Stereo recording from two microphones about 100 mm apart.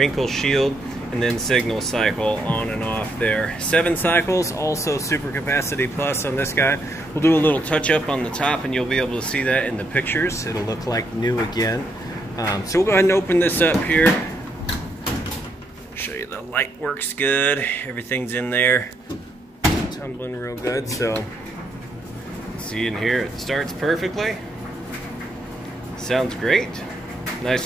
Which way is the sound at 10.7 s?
35° left (ahead or behind).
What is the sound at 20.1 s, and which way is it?
Speech, 25° left (ahead or behind).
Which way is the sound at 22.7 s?
5° left (ahead or behind).